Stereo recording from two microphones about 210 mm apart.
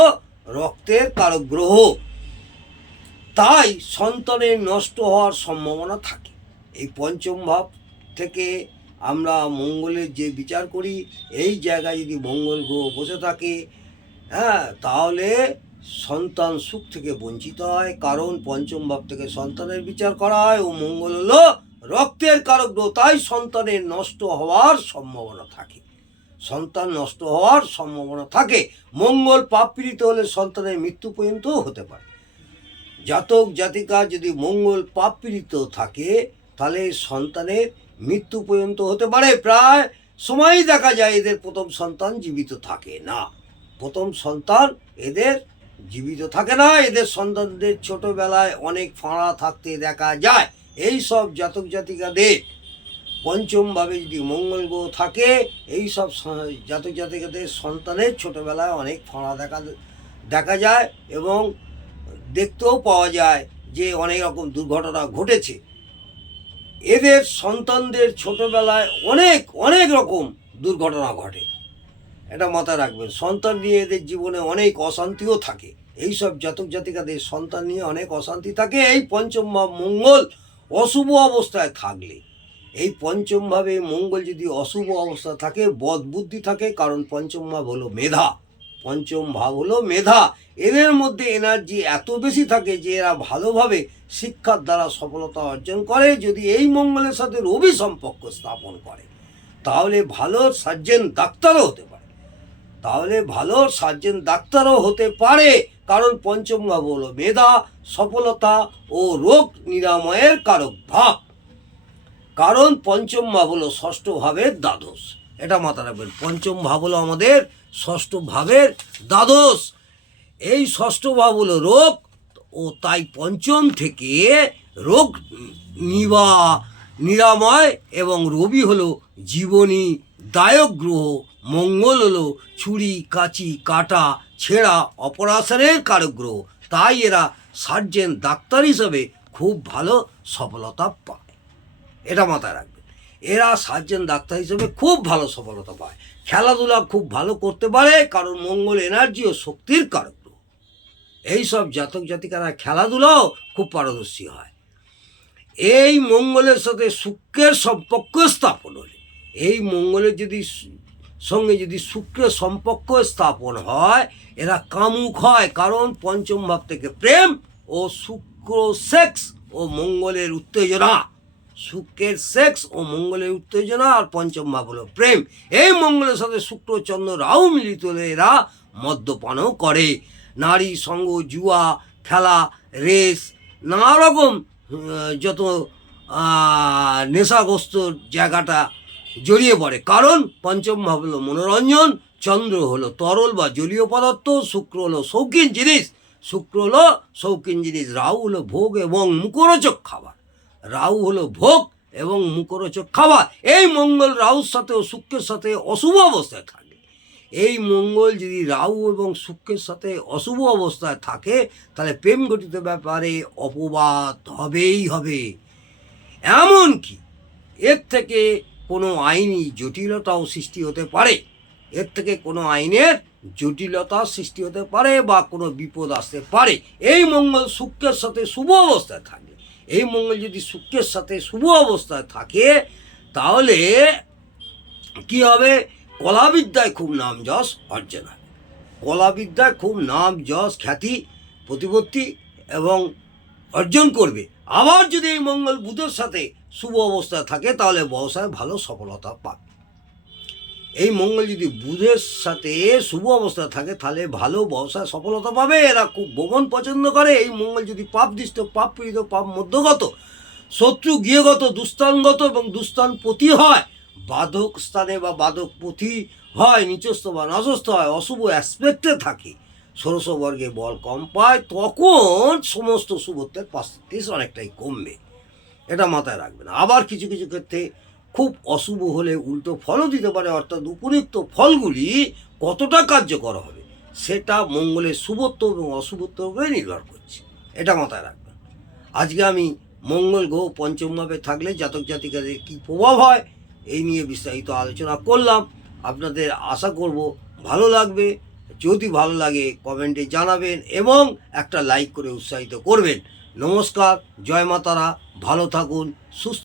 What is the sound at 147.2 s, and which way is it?
Speech, 5° right (ahead or behind).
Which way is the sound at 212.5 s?
Centre (ahead or behind).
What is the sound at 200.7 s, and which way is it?
Speech, centre (ahead or behind).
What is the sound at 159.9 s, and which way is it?
Speech, 5° right (ahead or behind).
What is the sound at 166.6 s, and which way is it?
Speech, 5° right (ahead or behind).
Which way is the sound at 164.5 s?
5° right (ahead or behind).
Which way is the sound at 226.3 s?
5° right (ahead or behind).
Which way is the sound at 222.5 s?
5° right (ahead or behind).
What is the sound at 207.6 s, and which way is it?
Speech, centre (ahead or behind).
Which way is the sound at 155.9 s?
35° right (ahead or behind).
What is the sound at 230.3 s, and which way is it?
Speech, 5° right (ahead or behind).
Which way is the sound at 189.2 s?
Centre (ahead or behind).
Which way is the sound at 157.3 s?
Centre (ahead or behind).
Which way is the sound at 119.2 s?
5° right (ahead or behind).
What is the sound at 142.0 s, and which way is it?
Speech, centre (ahead or behind).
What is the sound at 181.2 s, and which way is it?
A man's voice, centre (ahead or behind).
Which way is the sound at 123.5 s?
5° right (ahead or behind).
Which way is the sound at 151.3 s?
Centre (ahead or behind).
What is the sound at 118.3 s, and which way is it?
Speech, 20° right (ahead or behind).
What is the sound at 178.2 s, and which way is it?
Speech, 5° right (ahead or behind).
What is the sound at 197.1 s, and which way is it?
Speech, centre (ahead or behind).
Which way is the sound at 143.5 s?
5° right (ahead or behind).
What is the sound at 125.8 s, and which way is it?
Speech, 5° right (ahead or behind).